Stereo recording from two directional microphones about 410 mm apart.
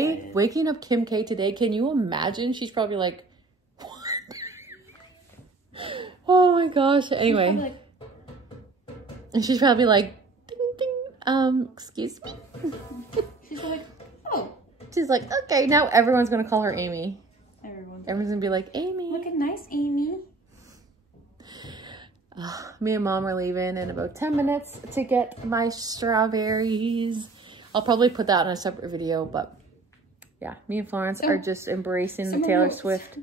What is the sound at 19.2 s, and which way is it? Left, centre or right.
A woman's voice, left.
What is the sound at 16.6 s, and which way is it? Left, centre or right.
A woman's voice, centre.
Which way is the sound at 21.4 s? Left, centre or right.
Centre.